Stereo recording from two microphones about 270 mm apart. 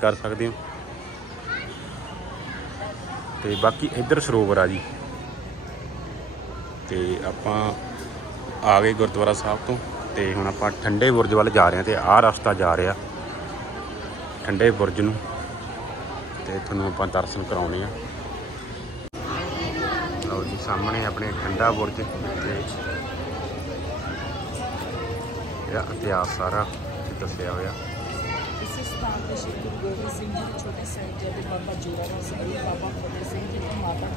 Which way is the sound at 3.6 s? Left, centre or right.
Centre.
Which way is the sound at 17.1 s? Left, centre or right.
Centre.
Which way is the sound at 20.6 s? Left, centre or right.
Centre.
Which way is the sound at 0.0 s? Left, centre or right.
Centre.